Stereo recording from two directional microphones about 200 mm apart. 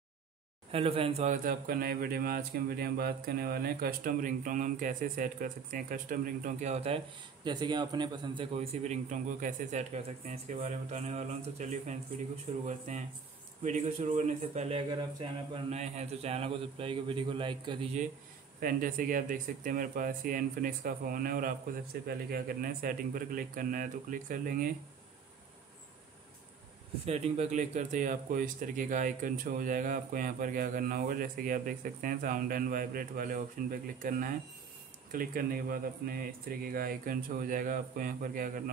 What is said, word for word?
Hello friends, स्वागत है आपका नए वीडियो में। आज की वीडियो में बात करने वाले हैं कस्टम रिंगटोन हम कैसे सेट कर सकते हैं। कस्टम रिंगटोन क्या होता है, जैसे कि हम अपने पसंद से कोई सी भी रिंगटोन को कैसे सेट कर सकते हैं, इसके बारे में बताने वाला हूं। तो चलिए फ्रेंड्स, वीडियो को शुरू करते हैं। वीडियो को शुरू करने से पहले अगर आप चैनल पर नए हैं तो चैनल को सब्सक्राइब कर वीडियो को लाइक कर दीजिए। फ्रेंड, जैसे कि आप देख सकते हैं मेरे पास ये इन्फिनिक्स का फ़ोन है और आपको सबसे पहले क्या करना है, सेटिंग पर क्लिक करना है। तो क्लिक कर लेंगे। सेटिंग पर क्लिक करते ही आपको इस तरीके का आइकन शो हो जाएगा। आपको यहाँ पर क्या करना होगा, जैसे कि आप देख सकते हैं साउंड एंड वाइब्रेट वाले ऑप्शन पर क्लिक करना है। क्लिक करने के बाद अपने इस तरीके का आइकन शो हो जाएगा। आपको यहाँ पर क्या करना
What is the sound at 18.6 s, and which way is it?
Speech, 45° right (ahead or behind).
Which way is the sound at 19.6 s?
45° right (ahead or behind).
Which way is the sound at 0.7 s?
30° right (ahead or behind).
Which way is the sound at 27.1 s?
35° right (ahead or behind).